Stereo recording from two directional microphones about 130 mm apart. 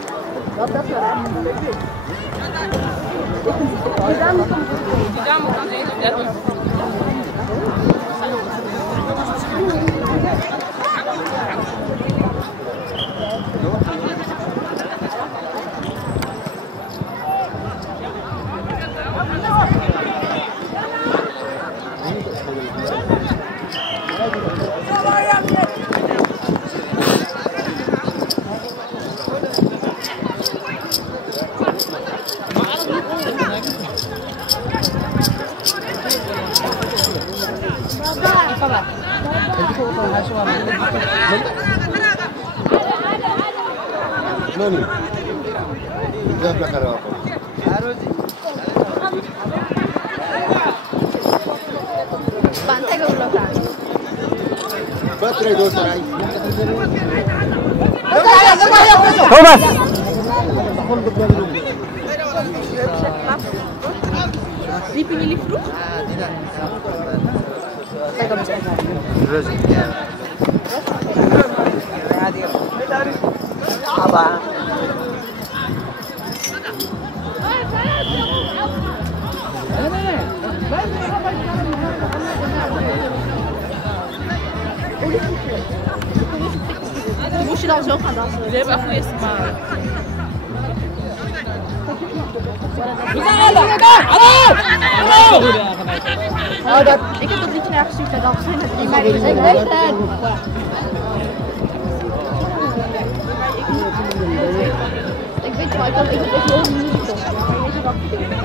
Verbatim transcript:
Ich glaube, das war ein Glück. Die Dame kommt Die Dame kommt in der Runde. Noni, dia belakang apa? Pantai ke belakang? Baterai dua serai. Thomas. Sleeping in the fruit? Tidak. Saya tak bisa. Terus. Apa?不是到时候看到是直接把副业死嘛。Ik heb dat liedje nergens gestuurd en dan zijn het niet bij de zekerheid. Ik weet wel, ik had ik heb ook heel muziek. Maar weet je wat?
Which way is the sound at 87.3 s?
30° right (ahead or behind).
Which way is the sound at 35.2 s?
35° left (ahead or behind).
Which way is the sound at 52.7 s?
35° right (ahead or behind).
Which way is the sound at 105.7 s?
30° right (ahead or behind).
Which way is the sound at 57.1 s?
25° left (ahead or behind).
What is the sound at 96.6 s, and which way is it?
Speech, 35° right (ahead or behind).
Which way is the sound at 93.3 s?
40° left (ahead or behind).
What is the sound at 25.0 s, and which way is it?
Run, 40° left (ahead or behind).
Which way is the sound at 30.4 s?
40° left (ahead or behind).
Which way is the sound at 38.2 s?
35° right (ahead or behind).